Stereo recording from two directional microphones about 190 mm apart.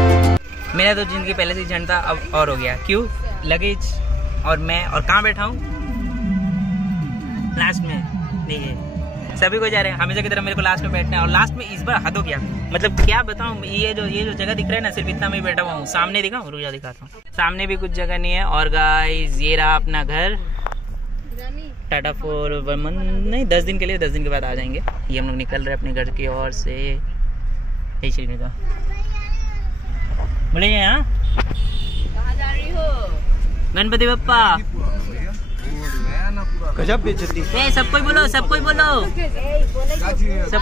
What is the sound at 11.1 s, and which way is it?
Speech, 30° right (ahead or behind).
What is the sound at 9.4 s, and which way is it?
Speech, 15° left (ahead or behind).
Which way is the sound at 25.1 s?
60° right (ahead or behind).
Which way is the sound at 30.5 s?
60° right (ahead or behind).